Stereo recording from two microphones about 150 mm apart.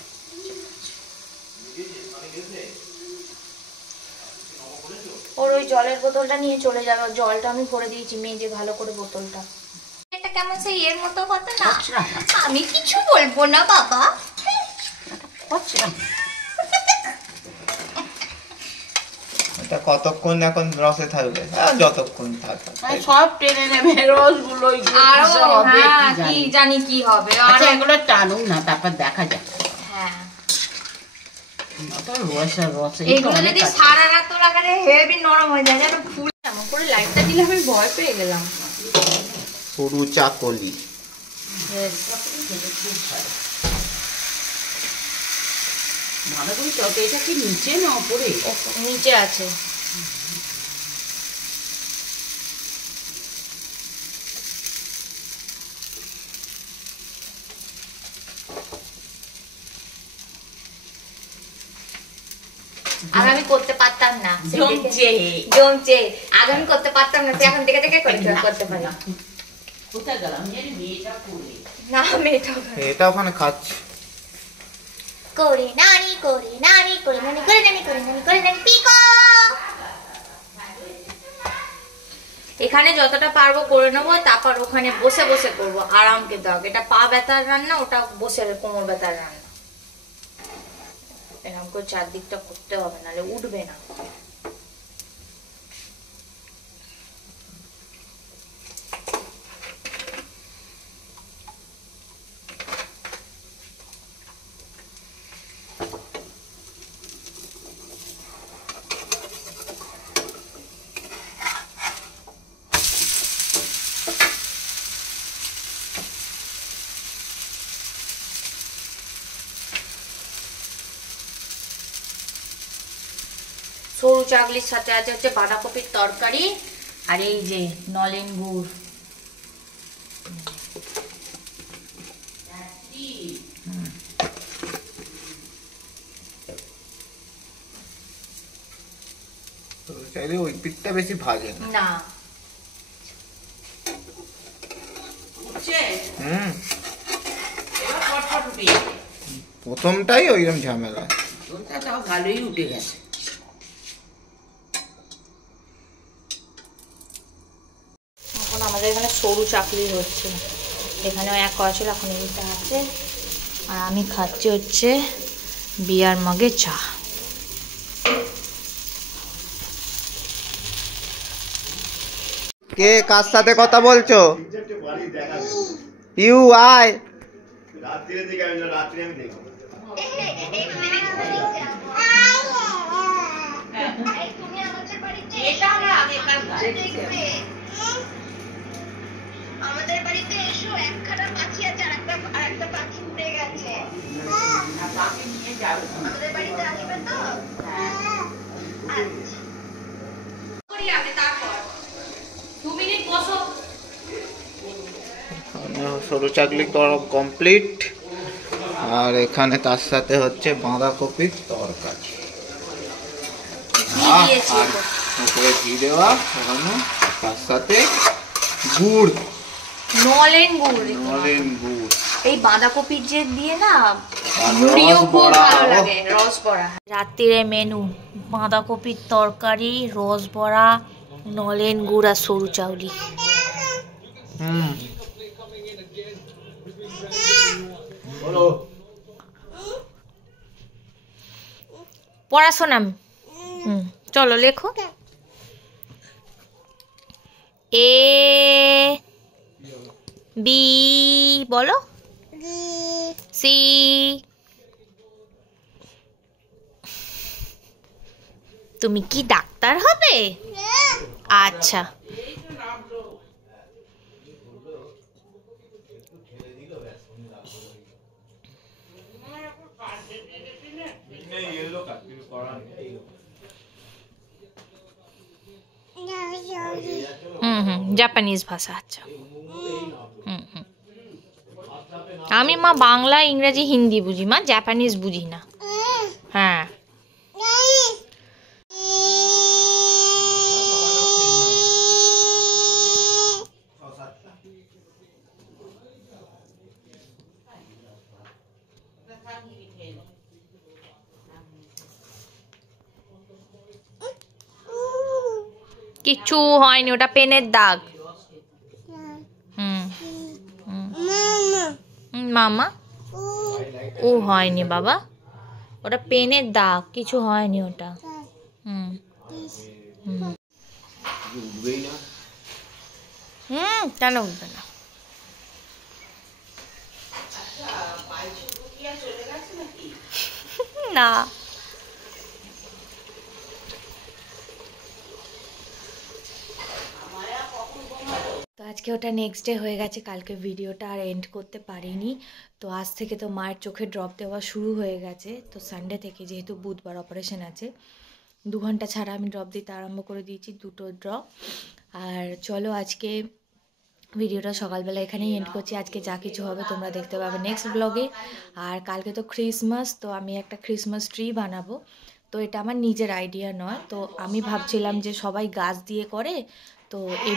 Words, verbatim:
ওর ওই জলের বোতলটা নিয়ে চলে যাবে, জলটা আমি ভরে দিয়েছি মেজে ভালো করে বোতলটা। এটা কেমন সেই এর মতো হতো না, আমি কিছু বলবো না বাবা। এটা কতক্ষণ এখন রসে থাকবে? যতক্ষণ থাকবে সব টেনে নেবে রসগুলো, কি জানি কি হবে। আর এগুলো টানুক না, তারপর দেখা যাক। হ্যাঁ এগুলো যদি সারা রাত লাগালে হেভি নরম হয়ে যায়, যেন ফুল। এমন করে লাইটটা দিলে আমি ভয় পেয়ে গেলাম। সরু চাকলি ভালো করে চট। এটা কি নিচে না উপরে? নিচে আছে। আর আমি করতে পারতাম না, জমছে জমছে আগে আমি করতে পারতাম না, এখন দেখে দেখে করতে পারি। কোথায় গেলাম মেয়েটা পড়ে না, মেয়েটা এটা ওখানে খাচ্ছে। করে নানি করে নানি করে নানি করে নানি করে নানি করে নানি পিকো। এখানে যতটা পারবো করে নেবো, তারপর ওখানে বসে বসে করবো আরামকে দাও। এটা পা ব্যথার রান্না, ওটা বসে কোমর ব্যথার রান্না। এরকম করে চারদিকটা করতে হবে, নাহলে উঠবে না। সরু চাকলির সাথে আছে হচ্ছে বাঁধাকপির তরকারি, আর এই যে নলেন গুড়। চাইলে ওই পিঠটা বেশি ভাজে না। প্রথমটাই ওইরকম ঝামেলা, ভালোই উঠে গেছে। আমাদের এখানে সরু চাকলি হচ্ছে, এখানেও এক করা ছিল, এখন এইটা আছে। আর আমি খাচ্ছি হচ্ছে বিয়ার মগে চা। কে কার সাথে কথা বলছো? পিউ আয়। আমাদের বাড়িতে এসো, একখানা পাখি আছে, আর একটা আর একটা পাখি উড়ে গেছে। পাখি নিয়ে যাবে, আমাদের বাড়িতে আসবে তো। দু মিনিট বসো। সরু চাকলি তরক কমপ্লিট, আর এখানে তার সাথে হচ্ছে বাঁধাকপির তরকারি, উপরে ঘি দেওয়া, তার সাথে গুড়, নলেন গুড়, নলেন গুড়। এই বাঁধাকপির যে দিয়ে না মুড়িও খুব ভালো লাগে, রস বড়া। রাত্রিরে মেনু বাঁধাকপির তরকারি, রস বড়া, নলেন গুড় আর সরু চাউলি। হুম বলো। পড়াশোনা হুম চলো লেখো। এ বি বলো, সি তুমি কি ডাক্তার হবে? আচ্ছা। হুম হুম জাপানিজ ভাষা। আচ্ছা হুম হুম আমি মা বাংলা, ইংরেজি, হিন্দি বুঝি মা, জাপানিজ বুঝি না। হ্যাঁ কিচ্ছু হয়নি, ওটা পেনের দাগ। হুম মামা ও হয়নি বাবা, ওটা পেনের দাগ, কিছু হয়নি ওটা। হুম হুম হুম কেন উঠবে না? না তো আজকে ওটা নেক্সট ডে হয়ে গেছে, কালকে ভিডিওটা আর এন্ড করতে পারিনি। তো আজ থেকে তো মায়ের চোখে ড্রপ দেওয়া শুরু হয়ে গেছে। তো সানডে থেকে যেহেতু বুধবার অপারেশন আছে, দু ঘন্টা ছাড়া আমি ড্রপ দিতে আরম্ভ করে দিয়েছি, দুটো ড্রপ। আর চলো আজকে ভিডিওটা সকালবেলা এখানেই এন্ড করছি। আজকে যা কিছু হবে তোমরা দেখতে পাবে নেক্সট ব্লগে। আর কালকে তো ক্রিসমাস, তো আমি একটা ক্রিসমাস ট্রি বানাবো। তো এটা আমার নিজের আইডিয়া নয়, তো আমি ভাবছিলাম যে সবাই গাছ দিয়ে করে, তো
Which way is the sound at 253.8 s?
5° right (ahead or behind).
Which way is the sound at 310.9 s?
30° left (ahead or behind).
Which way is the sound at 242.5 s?
10° left (ahead or behind).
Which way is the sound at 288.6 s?
35° left (ahead or behind).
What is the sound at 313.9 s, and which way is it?
A woman's voice, 10° left (ahead or behind).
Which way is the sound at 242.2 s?
Centre (ahead or behind).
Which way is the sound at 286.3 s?
5° right (ahead or behind).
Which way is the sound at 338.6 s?
5° right (ahead or behind).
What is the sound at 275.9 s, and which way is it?
Child singing, 10° left (ahead or behind).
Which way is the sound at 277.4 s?
Centre (ahead or behind).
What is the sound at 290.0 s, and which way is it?
Baby cry, 5° left (ahead or behind).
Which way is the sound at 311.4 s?
15° left (ahead or behind).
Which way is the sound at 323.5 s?
5° left (ahead or behind).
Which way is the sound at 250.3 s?
5° right (ahead or behind).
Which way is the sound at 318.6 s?
35° left (ahead or behind).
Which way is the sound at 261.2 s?
5° right (ahead or behind).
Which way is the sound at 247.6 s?
5° right (ahead or behind).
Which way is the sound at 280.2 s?
5° right (ahead or behind).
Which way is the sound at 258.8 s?
10° left (ahead or behind).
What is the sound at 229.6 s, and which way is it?
A woman's voice, 5° right (ahead or behind).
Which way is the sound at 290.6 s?
5° left (ahead or behind).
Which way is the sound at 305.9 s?
10° left (ahead or behind).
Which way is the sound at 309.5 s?
15° left (ahead or behind).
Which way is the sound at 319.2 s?
15° left (ahead or behind).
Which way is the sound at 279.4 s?
10° left (ahead or behind).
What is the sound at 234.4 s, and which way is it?
Speech, 30° left (ahead or behind).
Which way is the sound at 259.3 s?
10° right (ahead or behind).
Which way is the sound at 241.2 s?
10° right (ahead or behind).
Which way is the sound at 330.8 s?
10° right (ahead or behind).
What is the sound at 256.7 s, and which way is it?
Snort, 15° left (ahead or behind).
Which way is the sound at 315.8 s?
35° left (ahead or behind).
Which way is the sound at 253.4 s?
5° left (ahead or behind).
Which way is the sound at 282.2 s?
5° right (ahead or behind).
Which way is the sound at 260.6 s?
5° left (ahead or behind).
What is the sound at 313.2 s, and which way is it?
Babbling, 35° left (ahead or behind).